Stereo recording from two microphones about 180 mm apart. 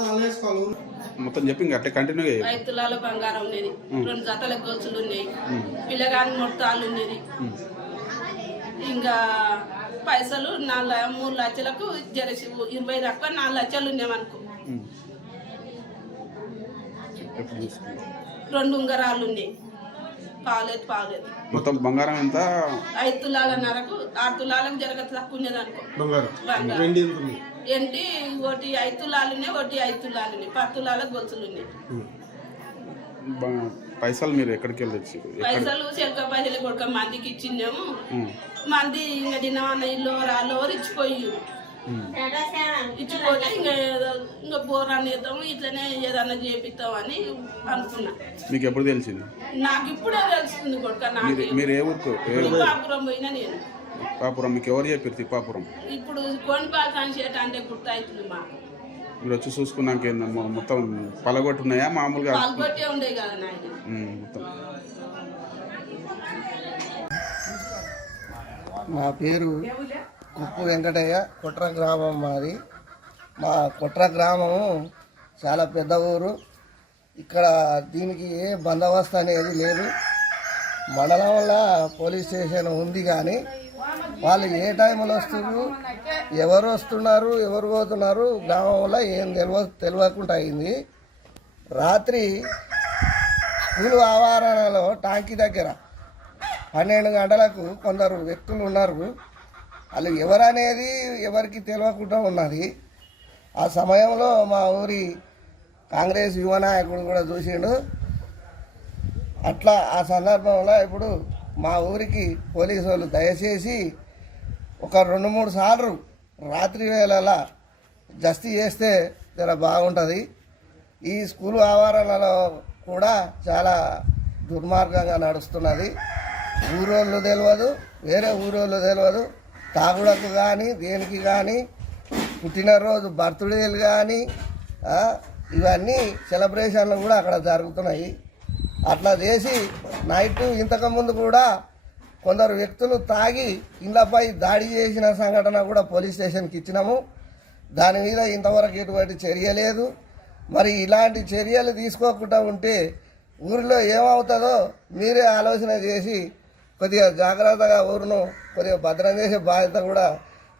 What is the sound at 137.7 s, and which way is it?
Speech, 20° left (ahead or behind).